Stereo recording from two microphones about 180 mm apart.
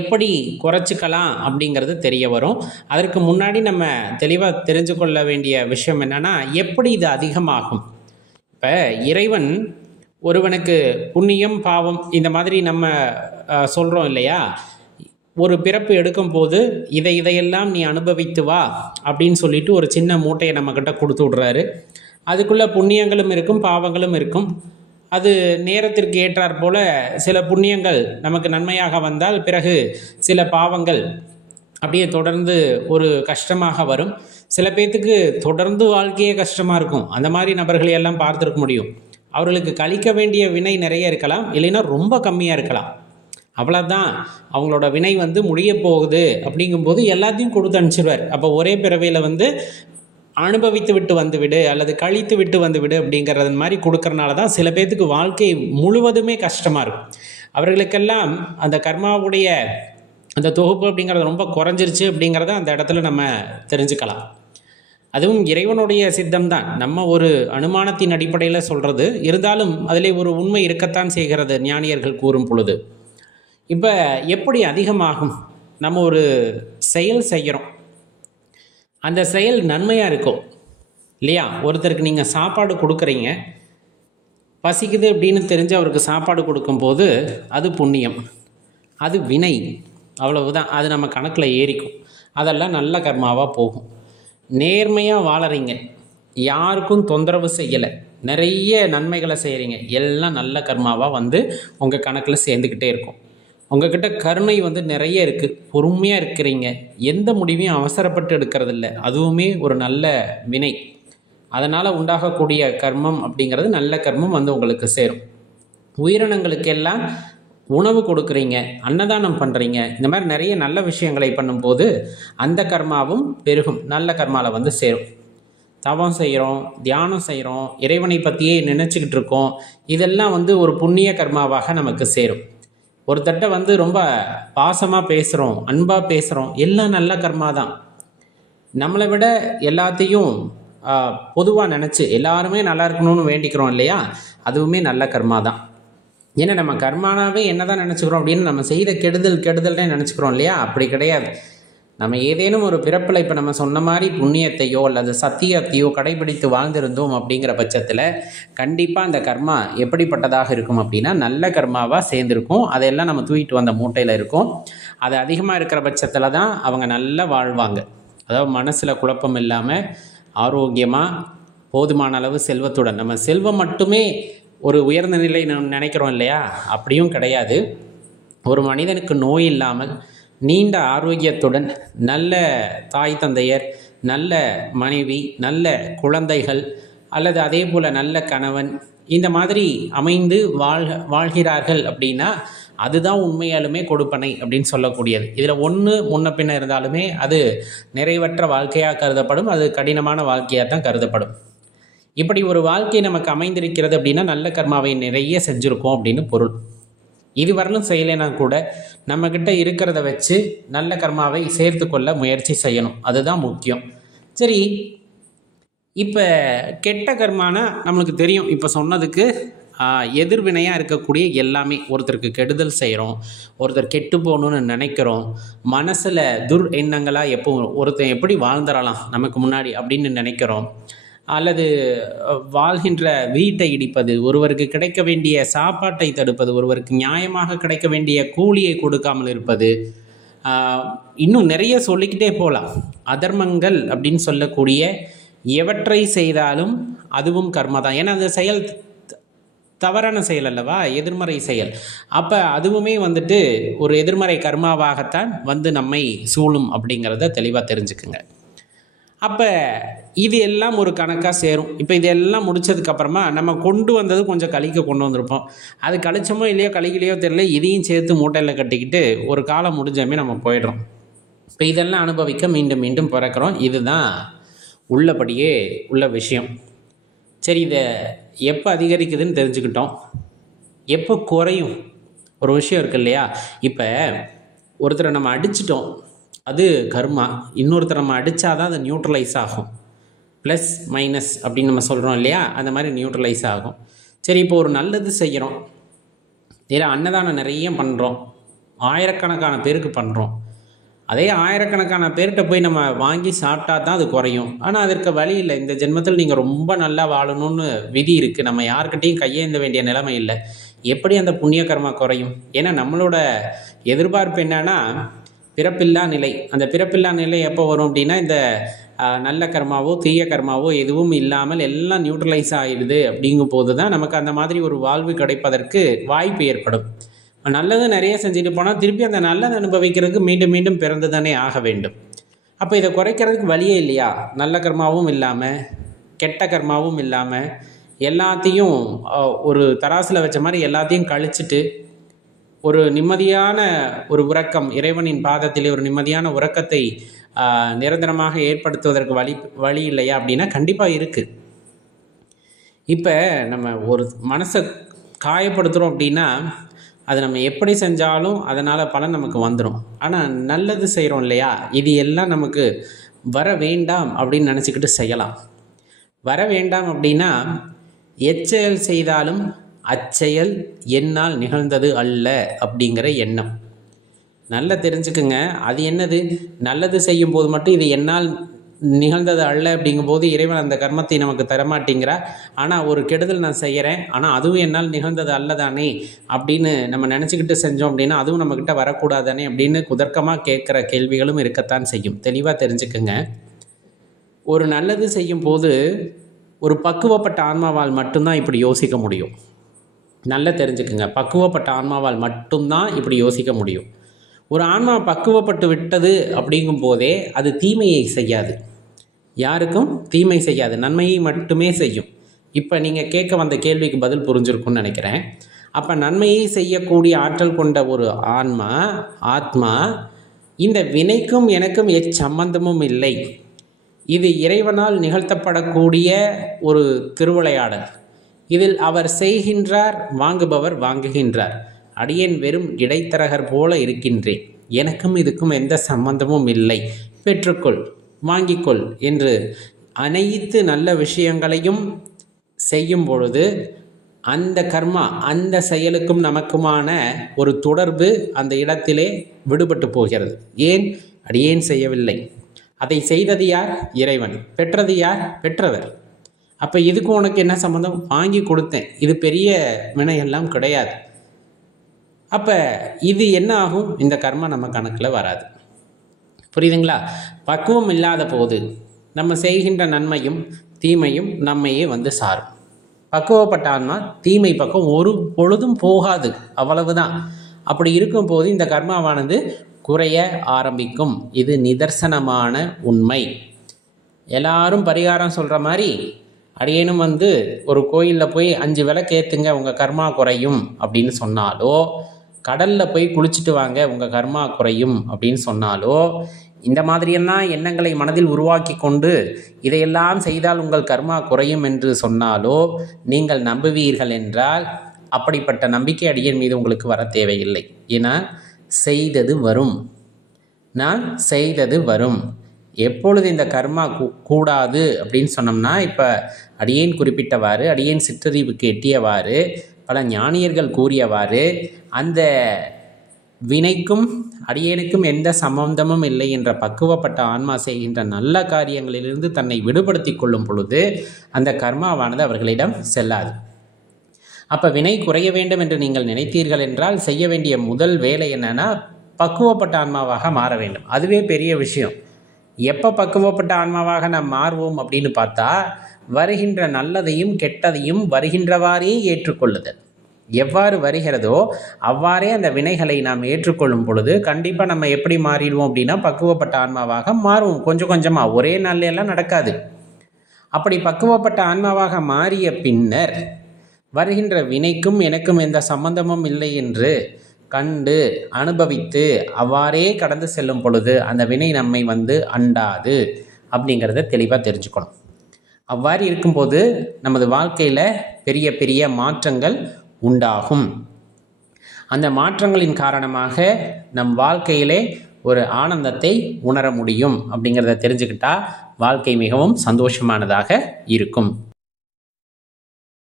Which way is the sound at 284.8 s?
40° right (ahead or behind).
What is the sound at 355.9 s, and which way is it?
A man's voice, 35° right (ahead or behind).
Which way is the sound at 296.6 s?
35° right (ahead or behind).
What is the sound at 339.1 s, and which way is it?
A man's voice, 40° right (ahead or behind).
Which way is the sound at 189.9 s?
35° right (ahead or behind).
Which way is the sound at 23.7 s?
40° right (ahead or behind).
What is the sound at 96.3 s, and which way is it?
A man's voice, 25° right (ahead or behind).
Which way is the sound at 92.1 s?
25° right (ahead or behind).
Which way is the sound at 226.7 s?
45° right (ahead or behind).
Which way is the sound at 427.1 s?
35° right (ahead or behind).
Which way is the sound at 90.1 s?
40° right (ahead or behind).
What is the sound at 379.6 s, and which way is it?
A man's voice, 35° right (ahead or behind).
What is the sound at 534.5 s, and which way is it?
A man's voice, 25° right (ahead or behind).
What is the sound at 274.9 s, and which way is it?
Speech, 50° right (ahead or behind).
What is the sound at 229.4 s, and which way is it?
Speech, 35° right (ahead or behind).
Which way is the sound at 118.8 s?
30° right (ahead or behind).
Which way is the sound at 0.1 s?
40° right (ahead or behind).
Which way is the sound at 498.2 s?
15° right (ahead or behind).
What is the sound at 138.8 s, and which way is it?
Speech, 30° right (ahead or behind).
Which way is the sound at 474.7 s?
35° right (ahead or behind).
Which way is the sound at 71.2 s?
45° right (ahead or behind).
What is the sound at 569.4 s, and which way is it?
A man's voice, 20° right (ahead or behind).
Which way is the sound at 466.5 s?
40° right (ahead or behind).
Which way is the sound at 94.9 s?
45° right (ahead or behind).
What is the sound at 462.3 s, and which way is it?
Speech, 35° right (ahead or behind).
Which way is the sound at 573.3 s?
10° right (ahead or behind).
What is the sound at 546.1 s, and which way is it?
A man's voice, 20° right (ahead or behind).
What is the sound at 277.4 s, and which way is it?
Speech, 35° right (ahead or behind).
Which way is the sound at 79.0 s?
45° right (ahead or behind).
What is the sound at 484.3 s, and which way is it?
Speech, 30° right (ahead or behind).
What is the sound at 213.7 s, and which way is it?
A woman's voice, 30° right (ahead or behind).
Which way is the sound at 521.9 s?
20° right (ahead or behind).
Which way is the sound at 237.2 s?
30° right (ahead or behind).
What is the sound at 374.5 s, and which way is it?
A man's voice, 40° right (ahead or behind).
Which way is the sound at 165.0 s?
45° right (ahead or behind).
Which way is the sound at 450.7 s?
40° right (ahead or behind).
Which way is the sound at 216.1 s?
55° right (ahead or behind).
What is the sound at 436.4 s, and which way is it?
A man's voice, 45° right (ahead or behind).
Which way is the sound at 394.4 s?
35° right (ahead or behind).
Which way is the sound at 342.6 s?
40° right (ahead or behind).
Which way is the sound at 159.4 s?
20° right (ahead or behind).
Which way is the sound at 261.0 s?
45° right (ahead or behind).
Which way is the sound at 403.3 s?
35° right (ahead or behind).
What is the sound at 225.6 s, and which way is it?
Speech, 35° right (ahead or behind).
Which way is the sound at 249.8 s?
40° right (ahead or behind).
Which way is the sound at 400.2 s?
30° right (ahead or behind).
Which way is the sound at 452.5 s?
35° right (ahead or behind).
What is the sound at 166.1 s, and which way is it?
A man's voice, 20° right (ahead or behind).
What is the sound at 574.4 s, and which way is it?
A man's voice, 30° right (ahead or behind).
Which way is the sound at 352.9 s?
40° right (ahead or behind).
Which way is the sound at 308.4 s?
35° right (ahead or behind).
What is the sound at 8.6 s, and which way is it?
A man's voice, 50° right (ahead or behind).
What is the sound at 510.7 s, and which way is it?
A man's voice, 20° right (ahead or behind).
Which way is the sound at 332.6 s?
35° right (ahead or behind).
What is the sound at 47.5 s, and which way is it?
A man's voice, 35° right (ahead or behind).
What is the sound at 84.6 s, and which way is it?
A man's voice, 45° right (ahead or behind).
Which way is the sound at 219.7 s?
65° right (ahead or behind).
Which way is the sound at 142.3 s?
20° right (ahead or behind).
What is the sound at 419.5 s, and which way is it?
Speech, 30° right (ahead or behind).